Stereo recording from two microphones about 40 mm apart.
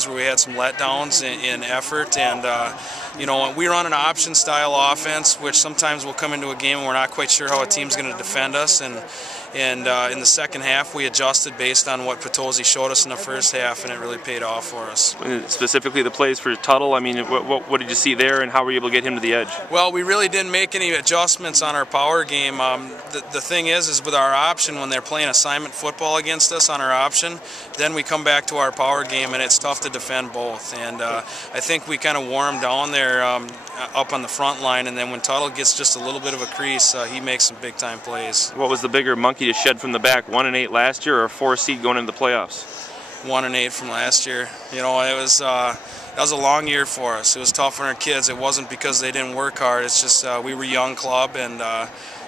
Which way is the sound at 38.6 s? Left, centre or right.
Right.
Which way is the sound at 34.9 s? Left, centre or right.
Centre.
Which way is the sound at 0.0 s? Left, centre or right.
Centre.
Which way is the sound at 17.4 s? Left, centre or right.
Centre.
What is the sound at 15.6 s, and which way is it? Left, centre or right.
Speech, centre.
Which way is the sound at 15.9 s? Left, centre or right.
Centre.